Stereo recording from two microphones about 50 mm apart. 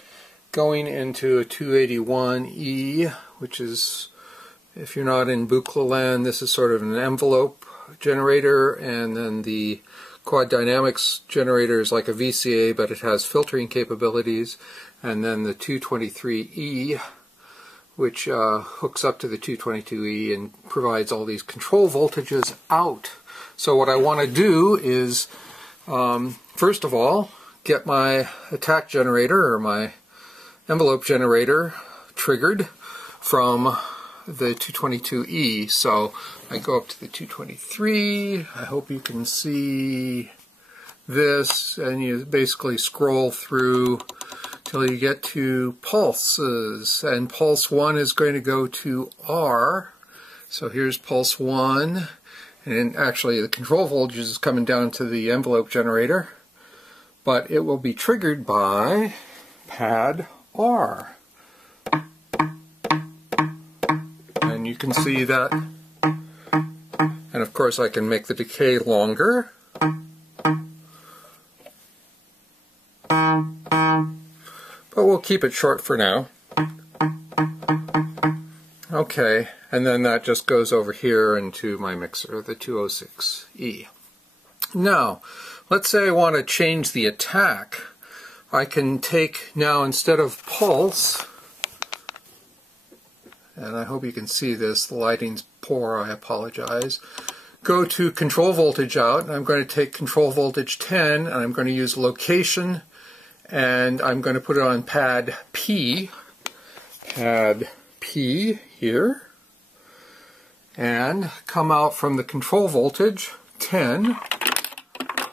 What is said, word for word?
going into a two eighty-one E, which is, if you're not in Buchla land, this is sort of an envelope generator, and then the Quad Dynamics generator is like a V C A, but it has filtering capabilities, and then the two twenty-three E, which uh, hooks up to the two twenty-two E and provides all these control voltages out. So what I want to do is, um, first of all, get my attack generator or my envelope generator triggered from the two twenty-two E. So I go up to the two twenty-three. I hope you can see this, and you basically scroll through till you get to pulses, and pulse one is going to go to R. So here's pulse one, and actually the control voltage is coming down to the envelope generator, but it will be triggered by pad R. And you can see that, and of course I can make the decay longer. But we'll keep it short for now. Okay, and then that just goes over here into my mixer, the two oh six E. Now, let's say I want to change the attack. I can take now, instead of pulse, and I hope you can see this, the lighting's poor, I apologize, go to control voltage out, and I'm going to take control voltage ten, and I'm going to use location, and I'm going to put it on pad P, pad P here, and come out from the control voltage ten,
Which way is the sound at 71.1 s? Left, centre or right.
Centre.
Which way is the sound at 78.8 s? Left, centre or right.
Centre.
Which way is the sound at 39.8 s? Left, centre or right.
Centre.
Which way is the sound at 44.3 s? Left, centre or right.
Centre.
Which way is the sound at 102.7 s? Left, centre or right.
Centre.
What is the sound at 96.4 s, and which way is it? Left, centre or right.
Speech, centre.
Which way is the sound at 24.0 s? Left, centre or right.
Centre.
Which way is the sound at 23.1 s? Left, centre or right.
Centre.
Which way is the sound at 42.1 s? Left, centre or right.
Centre.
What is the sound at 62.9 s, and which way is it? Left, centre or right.
Music, right.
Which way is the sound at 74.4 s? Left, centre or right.
Centre.